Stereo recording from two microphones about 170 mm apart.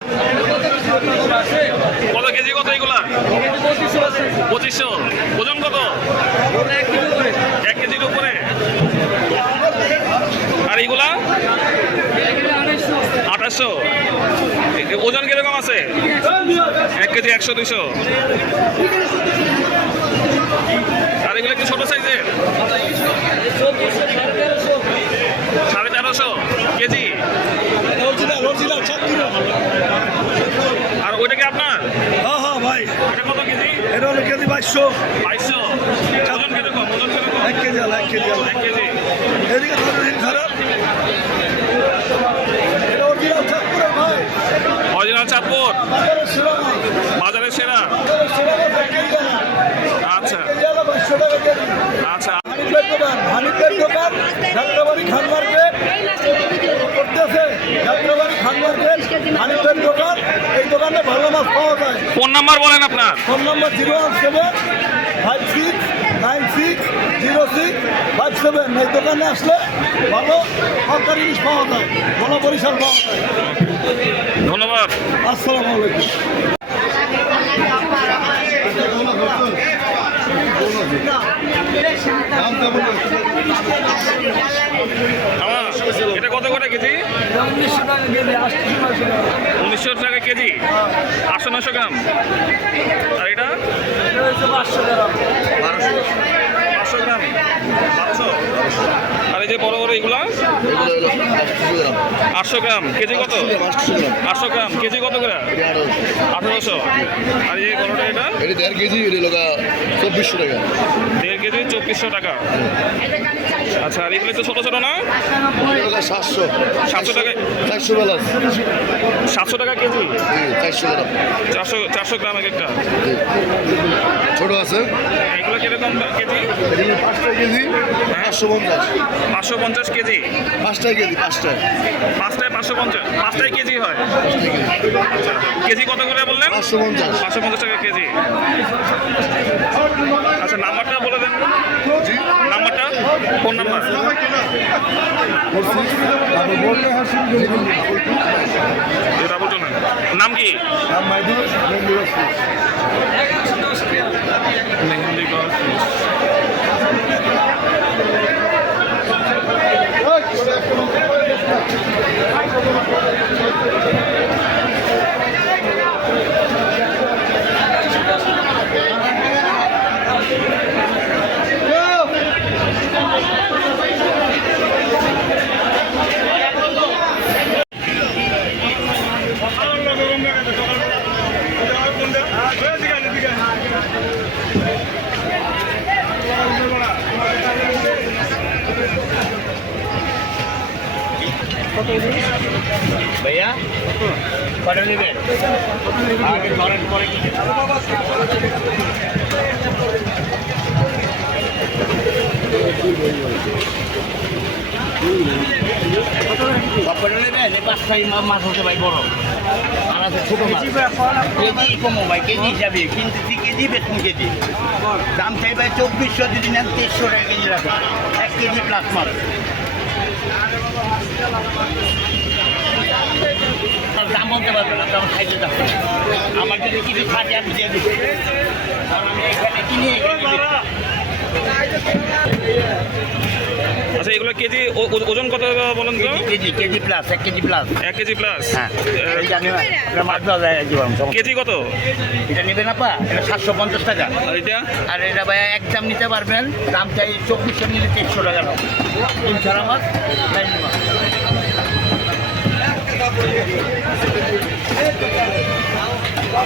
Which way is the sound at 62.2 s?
15° left (ahead or behind).